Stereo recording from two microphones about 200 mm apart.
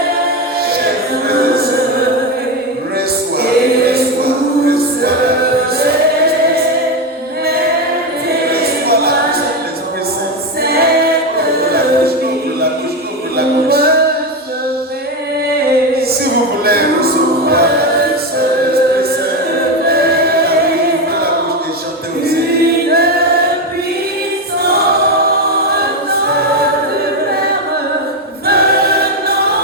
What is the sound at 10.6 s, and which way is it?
Music, 50° right (ahead or behind).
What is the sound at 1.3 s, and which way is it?
Music, 50° right (ahead or behind).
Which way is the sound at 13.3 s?
50° right (ahead or behind).